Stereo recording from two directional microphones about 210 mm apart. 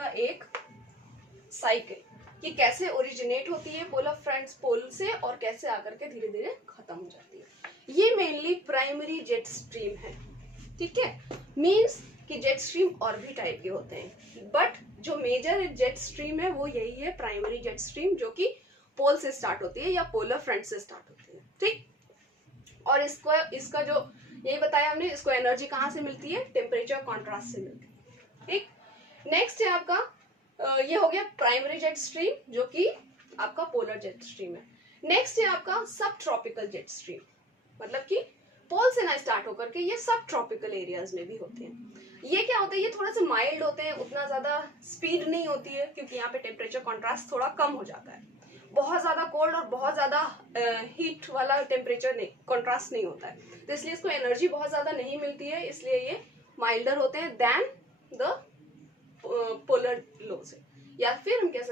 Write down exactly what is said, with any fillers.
एक साइकिल कि कैसे ओरिजिनेट होती है पोलर फ्रंट्स पोल से और कैसे आकर के धीरे धीरे खत्म हो जाती है। ये मेनली प्राइमरी जेट स्ट्रीम है, ठीक है। मींस कि जेट स्ट्रीम और भी टाइप के होते हैं, बट जो मेजर जेट स्ट्रीम है वो यही है, प्राइमरी जेट स्ट्रीम, जो कि पोल से स्टार्ट होती है या पोलर फ्रंट से स्टार्ट होती है, ठीक। और इसको इसका जो यही बताया हमने, इसको एनर्जी कहाँ से मिलती है, टेम्परेचर कॉन्ट्रास्ट से मिलती है, ठीक। नेक्स्ट है आपका ये हो गया प्राइमरी जेट स्ट्रीम जो कि आपका पोलर जेट स्ट्रीम है। नेक्स्ट है आपका सब ट्रॉपिकल जेट स्ट्रीम, मतलब कि पोल से ना स्टार्ट होकर के ये सब ट्रॉपिकल एरियाज में भी होते हैं। ये क्या होता है, ये थोड़ा सा माइल्ड होते हैं, उतना ज्यादा स्पीड नहीं होती है क्योंकि यहाँ पे टेम्परेचर कॉन्ट्रास्ट थोड़ा कम हो जाता है। बहुत ज्यादा कोल्ड और बहुत ज्यादा हीट वाला टेम्परेचर नहीं, कॉन्ट्रास्ट नहीं होता है, तो इसलिए इसको एनर्जी बहुत ज्यादा नहीं मिलती है, इसलिए ये माइल्डर होते हैं देन द पोलर लो से, या फिर हम कह सकते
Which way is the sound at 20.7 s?
15° right (ahead or behind).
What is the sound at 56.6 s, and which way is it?
Speech, 10° right (ahead or behind).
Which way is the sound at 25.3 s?
15° right (ahead or behind).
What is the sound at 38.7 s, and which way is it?
A woman's voice, 10° right (ahead or behind).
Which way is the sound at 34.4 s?
10° right (ahead or behind).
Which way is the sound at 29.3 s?
10° right (ahead or behind).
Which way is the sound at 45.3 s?
10° right (ahead or behind).